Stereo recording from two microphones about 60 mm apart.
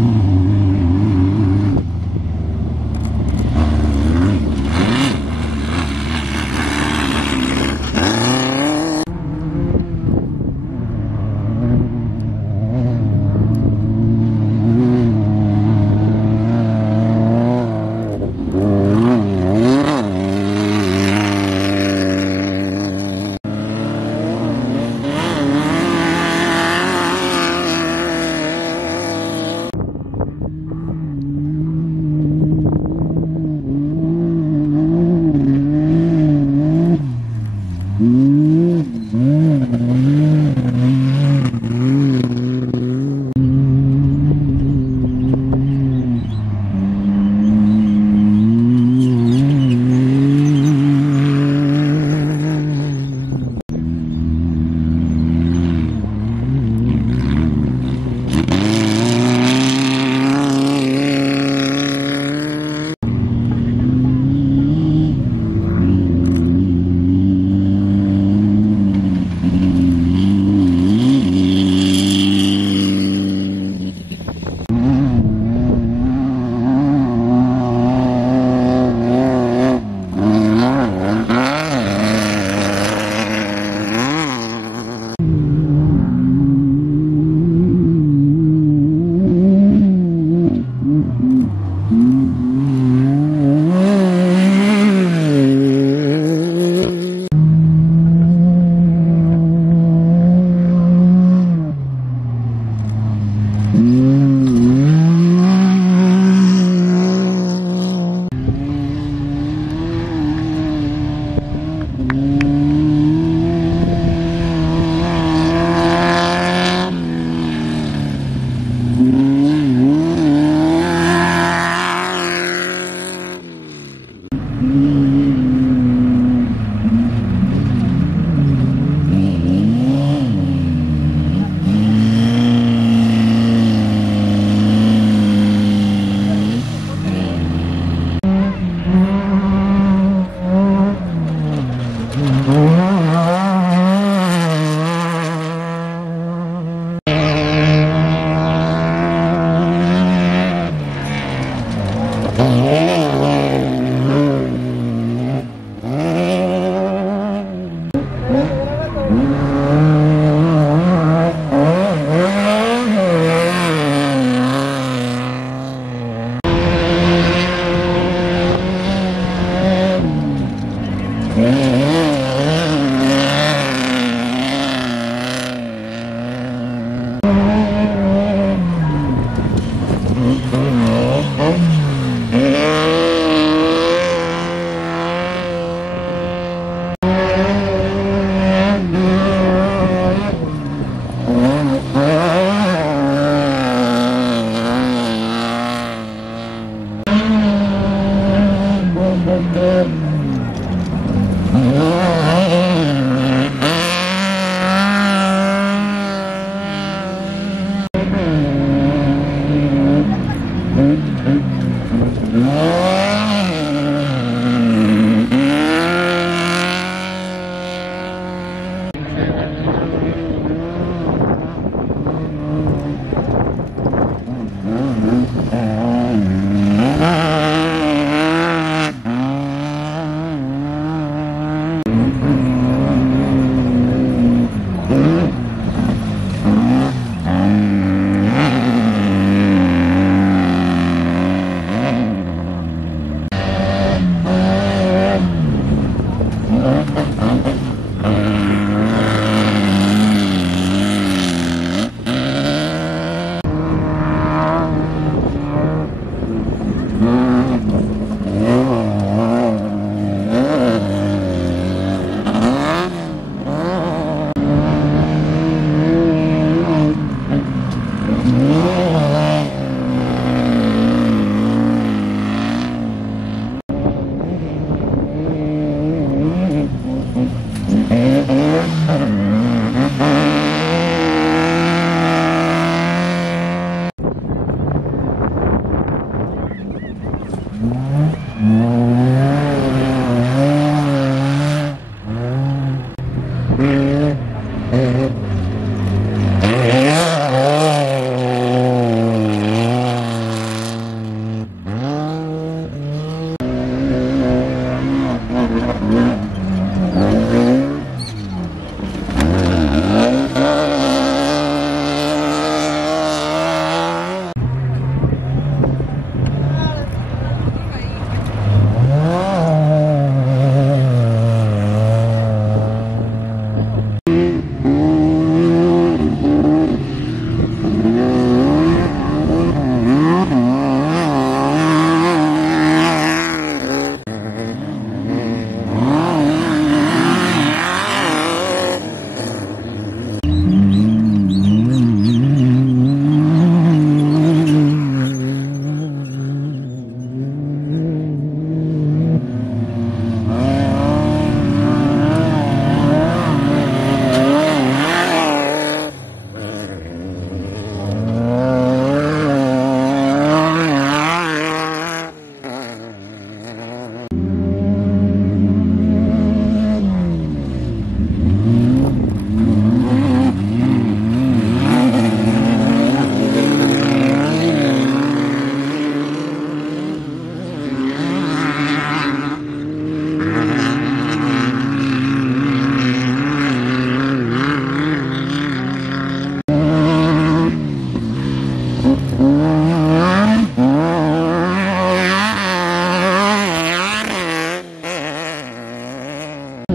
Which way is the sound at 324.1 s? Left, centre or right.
Centre.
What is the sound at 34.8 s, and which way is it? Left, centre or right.
Vehicle, centre.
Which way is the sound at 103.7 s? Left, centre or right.
Right.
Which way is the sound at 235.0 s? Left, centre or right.
Centre.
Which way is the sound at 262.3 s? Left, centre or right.
Centre.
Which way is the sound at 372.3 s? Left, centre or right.
Left.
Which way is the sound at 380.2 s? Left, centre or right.
Centre.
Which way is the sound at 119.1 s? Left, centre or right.
Centre.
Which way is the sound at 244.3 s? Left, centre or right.
Centre.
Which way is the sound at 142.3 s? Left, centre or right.
Centre.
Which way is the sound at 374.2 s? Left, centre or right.
Centre.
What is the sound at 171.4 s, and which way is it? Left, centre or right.
Vehicle, centre.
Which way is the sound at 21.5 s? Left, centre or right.
Left.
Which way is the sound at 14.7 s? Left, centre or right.
Centre.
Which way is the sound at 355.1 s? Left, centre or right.
Left.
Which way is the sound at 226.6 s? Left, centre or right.
Centre.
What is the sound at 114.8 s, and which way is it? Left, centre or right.
Vehicle, centre.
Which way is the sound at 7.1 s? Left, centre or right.
Centre.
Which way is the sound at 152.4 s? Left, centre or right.
Centre.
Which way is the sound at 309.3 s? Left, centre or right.
Centre.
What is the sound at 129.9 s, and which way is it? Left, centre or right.
Vehicle, centre.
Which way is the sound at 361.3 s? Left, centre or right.
Left.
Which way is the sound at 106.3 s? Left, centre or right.
Left.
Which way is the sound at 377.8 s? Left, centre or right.
Centre.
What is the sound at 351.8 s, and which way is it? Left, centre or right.
Vehicle, centre.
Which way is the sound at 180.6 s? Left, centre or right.
Centre.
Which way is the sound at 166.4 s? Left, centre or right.
Centre.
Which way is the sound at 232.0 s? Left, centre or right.
Left.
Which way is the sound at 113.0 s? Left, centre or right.
Centre.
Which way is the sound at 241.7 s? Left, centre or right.
Centre.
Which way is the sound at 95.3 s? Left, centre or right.
Left.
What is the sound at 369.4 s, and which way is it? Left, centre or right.
Vehicle, centre.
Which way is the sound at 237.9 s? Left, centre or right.
Centre.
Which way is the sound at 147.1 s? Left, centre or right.
Centre.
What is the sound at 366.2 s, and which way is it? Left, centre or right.
Vehicle, centre.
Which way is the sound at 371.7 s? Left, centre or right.
Centre.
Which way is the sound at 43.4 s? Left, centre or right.
Right.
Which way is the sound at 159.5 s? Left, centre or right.
Centre.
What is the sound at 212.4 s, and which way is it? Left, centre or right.
Vehicle, centre.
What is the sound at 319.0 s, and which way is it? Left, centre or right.
Vehicle, centre.